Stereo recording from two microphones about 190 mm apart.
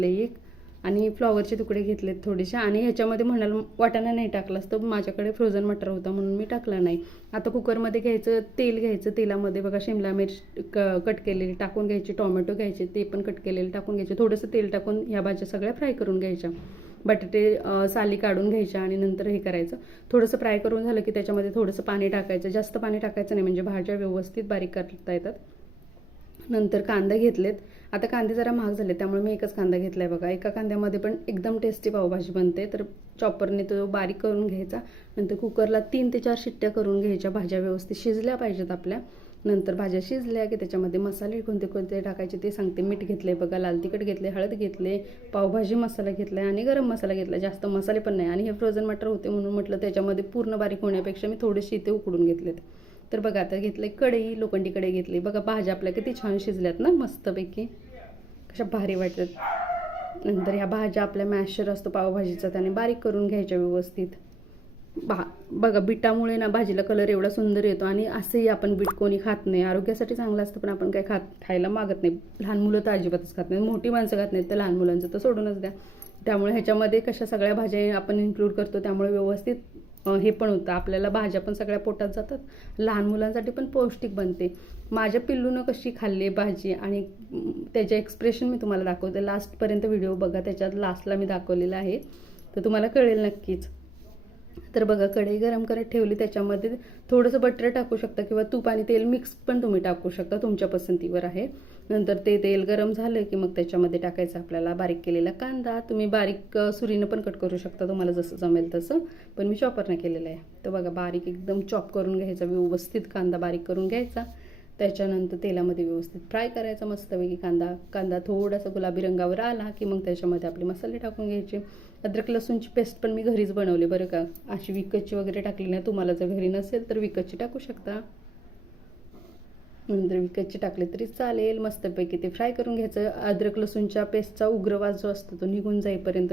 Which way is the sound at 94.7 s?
Centre (ahead or behind).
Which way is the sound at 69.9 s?
10° left (ahead or behind).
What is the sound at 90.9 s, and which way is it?
Speech, 5° left (ahead or behind).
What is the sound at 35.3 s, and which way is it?
A woman's voice, 5° left (ahead or behind).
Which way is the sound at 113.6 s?
Centre (ahead or behind).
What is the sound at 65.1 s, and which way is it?
Speech, 5° left (ahead or behind).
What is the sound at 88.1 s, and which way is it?
Speech, 5° left (ahead or behind).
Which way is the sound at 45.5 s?
Centre (ahead or behind).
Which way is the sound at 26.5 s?
Centre (ahead or behind).